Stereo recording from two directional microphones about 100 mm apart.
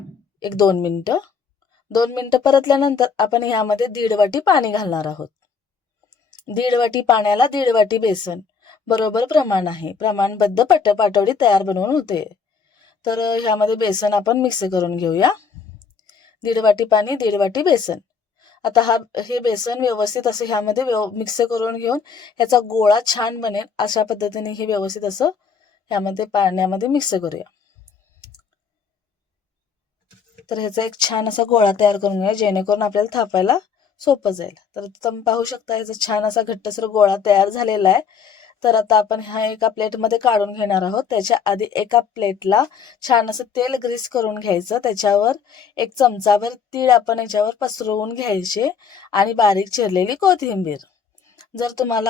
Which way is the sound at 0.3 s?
45° left (ahead or behind).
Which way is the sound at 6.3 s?
50° left (ahead or behind).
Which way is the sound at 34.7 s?
45° left (ahead or behind).